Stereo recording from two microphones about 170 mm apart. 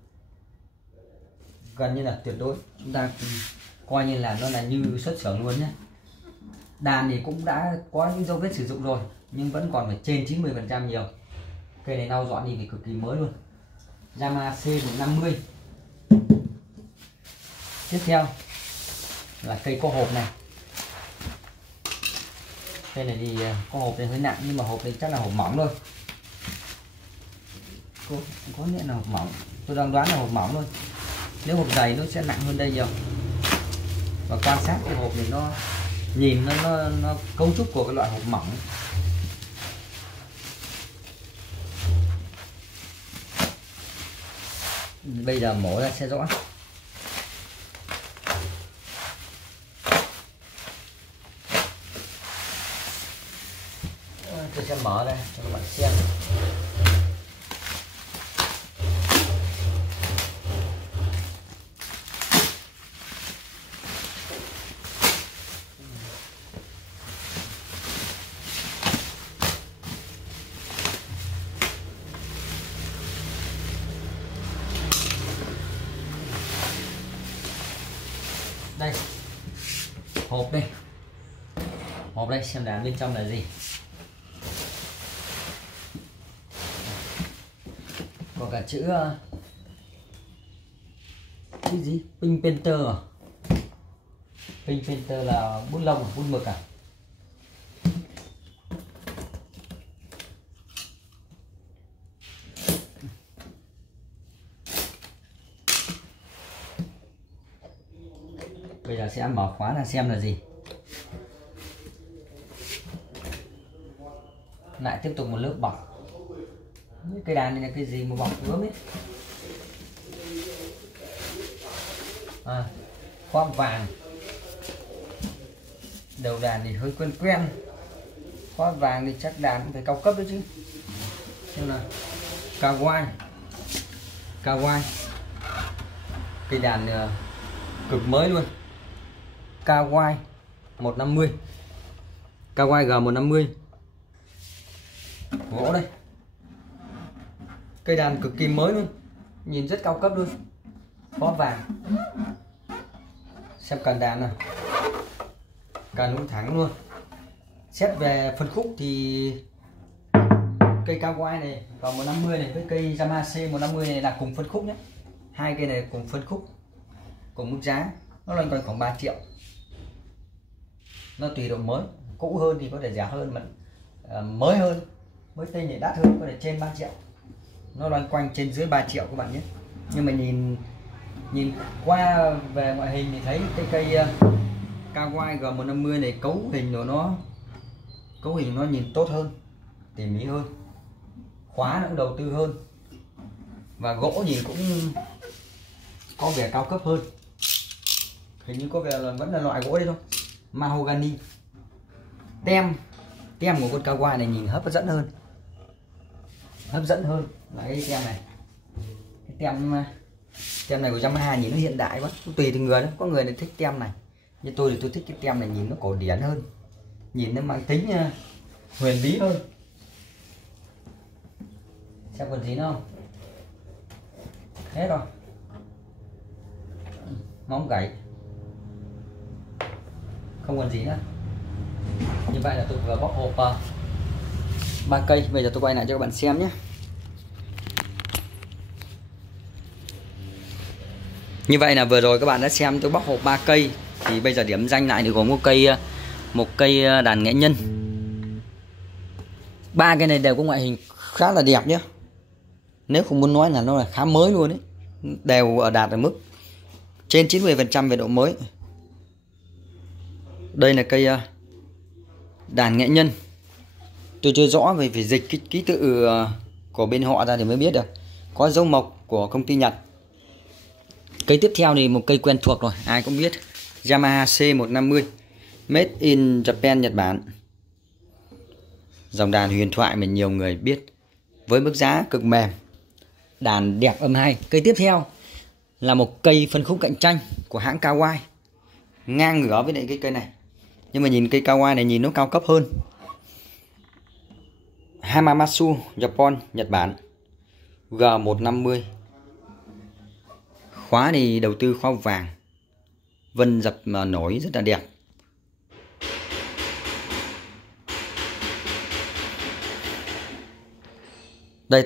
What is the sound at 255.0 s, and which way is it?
Speech, centre (ahead or behind).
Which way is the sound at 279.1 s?
5° right (ahead or behind).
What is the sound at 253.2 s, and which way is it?
Speech, 40° right (ahead or behind).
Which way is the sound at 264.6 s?
15° right (ahead or behind).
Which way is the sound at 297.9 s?
5° right (ahead or behind).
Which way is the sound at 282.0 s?
15° right (ahead or behind).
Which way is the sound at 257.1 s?
Centre (ahead or behind).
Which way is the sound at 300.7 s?
Centre (ahead or behind).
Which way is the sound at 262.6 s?
Centre (ahead or behind).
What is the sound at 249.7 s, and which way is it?
Speech, 10° right (ahead or behind).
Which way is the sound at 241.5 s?
Centre (ahead or behind).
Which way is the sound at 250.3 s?
25° right (ahead or behind).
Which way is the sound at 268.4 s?
15° right (ahead or behind).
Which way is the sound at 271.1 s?
40° right (ahead or behind).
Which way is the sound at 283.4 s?
30° right (ahead or behind).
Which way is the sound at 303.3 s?
5° left (ahead or behind).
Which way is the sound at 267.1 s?
20° right (ahead or behind).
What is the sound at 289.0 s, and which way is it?
Speech, 5° right (ahead or behind).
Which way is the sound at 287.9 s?
15° right (ahead or behind).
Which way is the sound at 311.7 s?
5° right (ahead or behind).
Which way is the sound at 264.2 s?
35° right (ahead or behind).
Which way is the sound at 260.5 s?
5° left (ahead or behind).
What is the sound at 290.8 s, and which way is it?
Speech, centre (ahead or behind).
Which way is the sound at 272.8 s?
10° right (ahead or behind).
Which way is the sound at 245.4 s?
5° left (ahead or behind).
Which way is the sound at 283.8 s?
50° right (ahead or behind).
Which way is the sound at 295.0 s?
Centre (ahead or behind).